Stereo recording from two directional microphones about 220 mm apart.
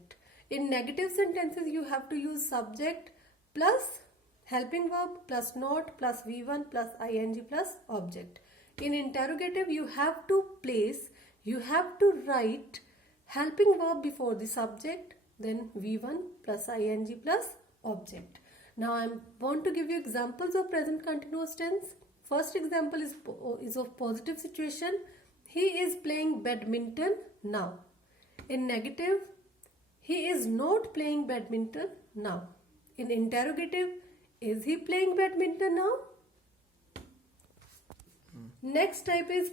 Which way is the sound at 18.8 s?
45° left (ahead or behind).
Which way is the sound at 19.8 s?
45° left (ahead or behind).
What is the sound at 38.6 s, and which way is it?
A woman's voice, 45° left (ahead or behind).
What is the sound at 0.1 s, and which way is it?
A woman's voice, 45° left (ahead or behind).